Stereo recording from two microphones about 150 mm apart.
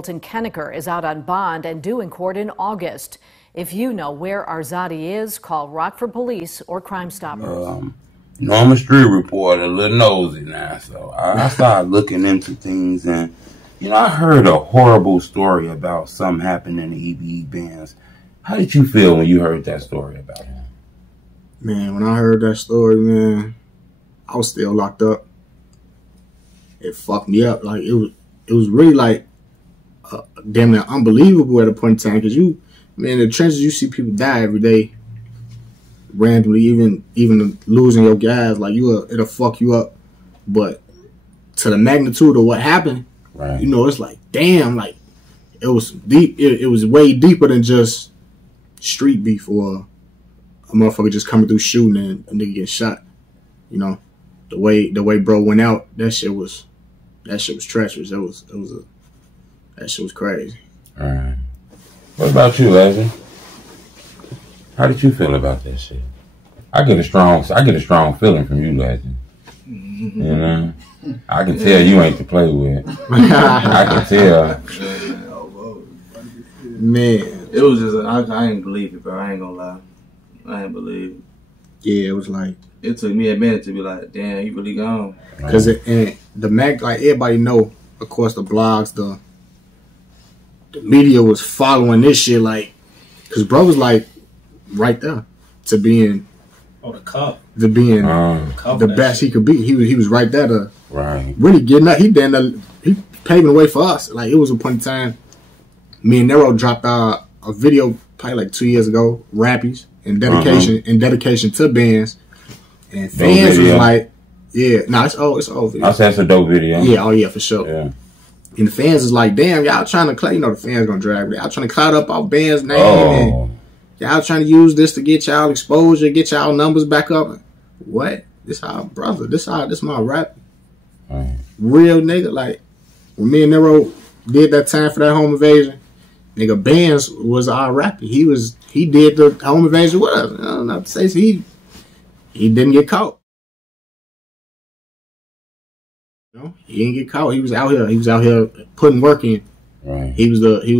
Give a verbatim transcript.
Kennecker is out on bond and due in court in August. If you know where Arzadi is, call Rockford Police or Crime Stoppers. Um, you know, I'm a street reporter, a little nosy now, so I, I started looking into things, and you know, I heard a horrible story about something happening in the E B E bands. How did you feel when you heard that story about him? Man, when I heard that story, man, I was still locked up. It fucked me up. Like it was, it was really like uh, damn near unbelievable at a point in time. Cause you, man, in the trenches, you see people die every day, randomly. Even even losing your guys, like you, it'll fuck you up. But to the magnitude of what happened, right. You know, it's like damn, like it was deep. It, it was way deeper than just street beef or a motherfucker just coming through shooting and a nigga get shot. You know, the way the way bro went out, that shit was that shit was treacherous. It was it was a that shit was crazy. All right. What about you, Leslie? How did you feel about that shit? I get a strong I get a strong feeling from you, Leslie. Mm-hmm. You know, I can tell you ain't to play with. I can tell. Man. It was just, I, I ain't believe it, bro. I ain't gonna lie. I ain't believe it. Yeah, it was like. It took me a minute to be like, damn, he really gone. Because it, and the Mac, like everybody know, of course, the blogs, the the media was following this shit, like, because bro was like right there to being. Oh, the cup. To being um, the best shit. He could be. He was, he was right there to right. really getting up. He did he paving the way for us. Like, it was a point in time, me and Nero dropped our. A video probably like two years ago, Rappies, and dedication uh-huh. and dedication to bands, and fans was like, yeah, no, nah, it's old, it's old video. I said it's a dope video. Yeah, oh yeah, for sure. Yeah. And the fans is like, damn, y'all trying to cloud, you know, the fans gonna drag, y'all trying to cloud up our band's name, oh. and y'all trying to use this to get y'all exposure, get y'all numbers back up. What? This our brother. This our this my rap. Right. Real nigga. Like when me and Nero did that time for that home invasion. Nigga, Bands was our rapper. He was he did the home invasion with us. I don't know what to say. So he he didn't get caught. You know, he didn't get caught. He was out here. He was out here putting work in. Right. He was the he was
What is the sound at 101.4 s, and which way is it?
A man's voice, 5° left (ahead or behind).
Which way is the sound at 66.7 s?
30° right (ahead or behind).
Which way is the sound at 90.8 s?
5° left (ahead or behind).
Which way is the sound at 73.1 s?
5° left (ahead or behind).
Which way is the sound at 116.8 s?
5° left (ahead or behind).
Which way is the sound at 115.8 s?
25° right (ahead or behind).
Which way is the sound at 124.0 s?
5° left (ahead or behind).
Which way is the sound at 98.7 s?
10° left (ahead or behind).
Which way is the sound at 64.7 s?
20° right (ahead or behind).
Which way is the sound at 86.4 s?
10° left (ahead or behind).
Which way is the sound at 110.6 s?
5° left (ahead or behind).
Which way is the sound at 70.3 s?
25° right (ahead or behind).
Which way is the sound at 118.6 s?
5° left (ahead or behind).